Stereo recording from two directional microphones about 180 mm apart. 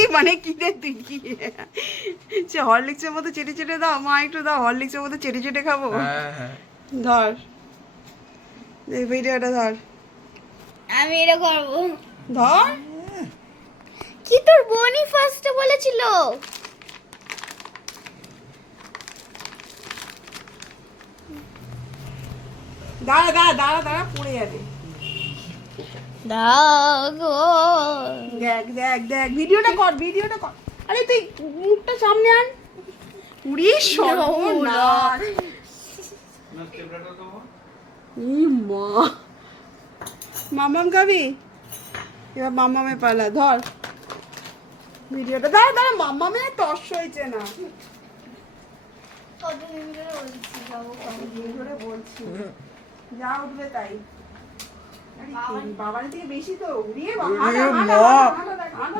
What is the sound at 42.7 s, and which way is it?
Speech, 50° right (ahead or behind).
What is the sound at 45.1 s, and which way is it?
Speech, 15° left (ahead or behind).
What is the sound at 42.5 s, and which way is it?
A woman's voice, 35° right (ahead or behind).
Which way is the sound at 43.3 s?
30° right (ahead or behind).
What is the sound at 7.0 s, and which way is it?
Speech, 35° right (ahead or behind).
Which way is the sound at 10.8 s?
60° right (ahead or behind).